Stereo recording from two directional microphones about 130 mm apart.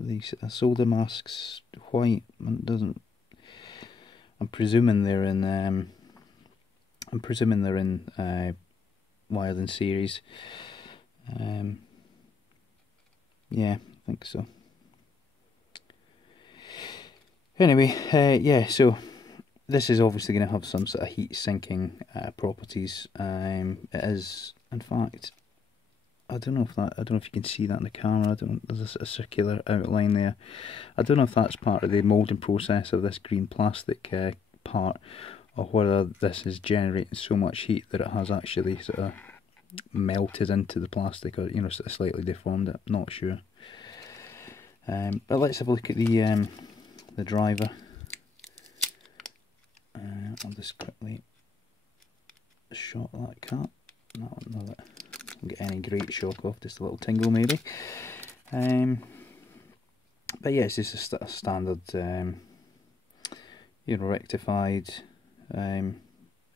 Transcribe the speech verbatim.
These I saw the masks white, and it doesn't. I'm presuming they're in. Um, I'm presuming they're in uh, Wilding series. Um, yeah, I think so. Anyway, uh, yeah. So this is obviously going to have some sort of heat sinking uh, properties. Um, it is, in fact. I don't know if that. I don't know if you can see that in the camera. I don't. There's a sort of circular outline there. I don't know if that's part of the moulding process of this green plastic uh, part, or whether this is generating so much heat that it has actually sort of melted into the plastic, or you know, sort of slightly deformed it. Not sure. Um, but let's have a look at the um, the driver. Uh, I'll just quickly shot that cat. Not another. Get any great shock off, just a little tingle maybe. Um, but yeah, it's just a, st a standard, um, you know, rectified um,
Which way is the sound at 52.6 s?
30° left (ahead or behind).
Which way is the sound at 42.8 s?
45° left (ahead or behind).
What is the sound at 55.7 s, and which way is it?
Speech, 30° left (ahead or behind).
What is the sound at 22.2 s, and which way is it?
Speech, 35° left (ahead or behind).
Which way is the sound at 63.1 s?
30° left (ahead or behind).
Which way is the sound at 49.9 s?
30° left (ahead or behind).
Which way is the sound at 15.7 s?
40° left (ahead or behind).